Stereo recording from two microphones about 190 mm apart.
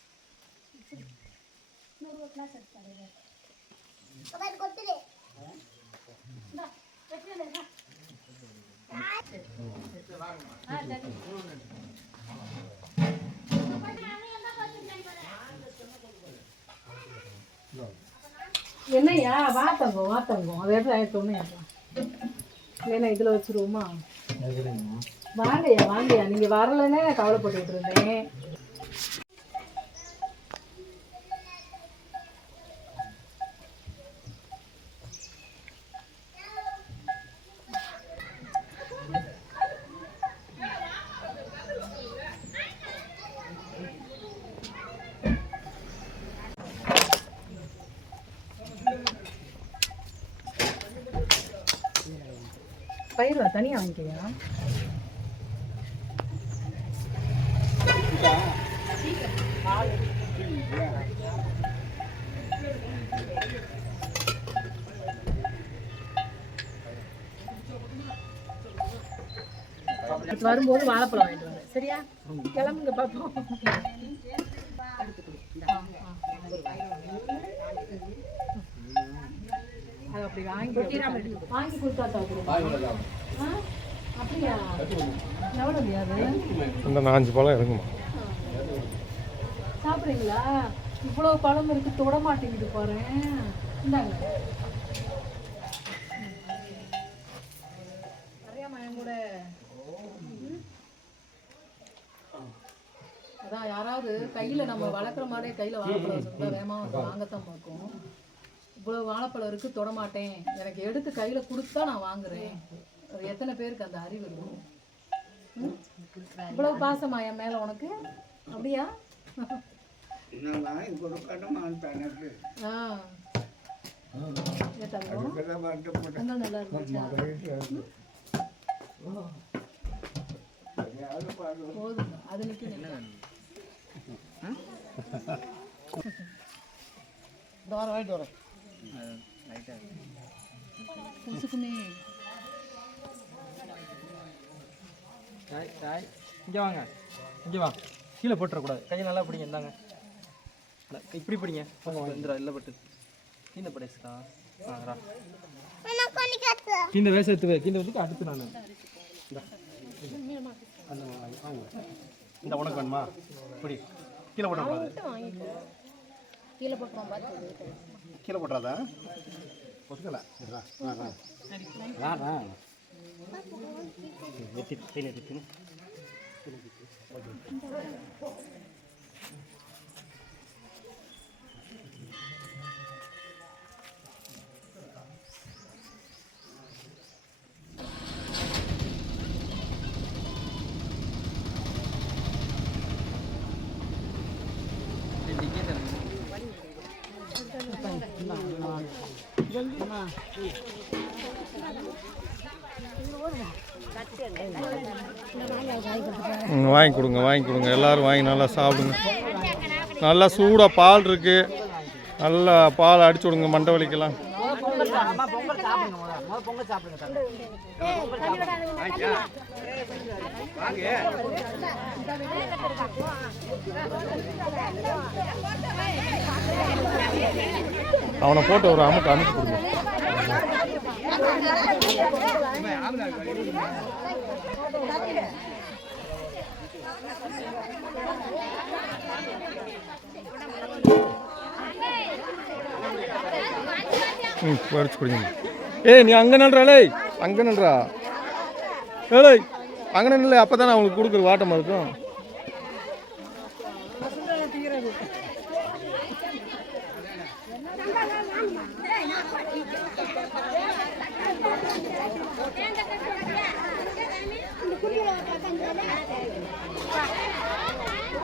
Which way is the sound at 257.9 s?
60° left (ahead or behind).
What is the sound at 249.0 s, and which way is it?
Speech, 10° left (ahead or behind).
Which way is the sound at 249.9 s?
5° right (ahead or behind).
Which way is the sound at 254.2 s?
45° left (ahead or behind).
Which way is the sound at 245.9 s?
10° left (ahead or behind).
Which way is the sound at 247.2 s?
5° right (ahead or behind).